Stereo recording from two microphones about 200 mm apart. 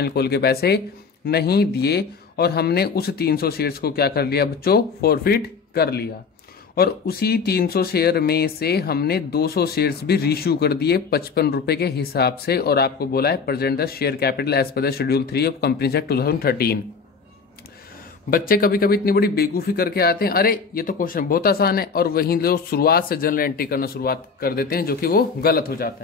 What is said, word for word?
Call के पैसे नहीं दिए और हमने उस तीन सौ शेयर्स को क्या कर लिया बच्चों, फॉरफिट कर लिया। और उसी तीन सौ शेयर में से हमने दो सौ शेयर्स भी रीइश्यू कर दिए पचपन रुपए के हिसाब से, और आपको बोला है present the share capital as per the schedule three of companies act two thousand thirteen. बच्चे कभी कभी इतनी बड़ी बेवकूफी करके आते हैं, अरे ये तो क्वेश्चन बहुत आसान है, और वहीं लोग शुरुआत से जनरल एंट्री करना शुरुआत कर देते हैं, जो कि वो गलत हो जाता है।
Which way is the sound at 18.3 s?
45° left (ahead or behind).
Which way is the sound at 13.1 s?
50° left (ahead or behind).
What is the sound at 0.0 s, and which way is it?
Speech, 55° left (ahead or behind).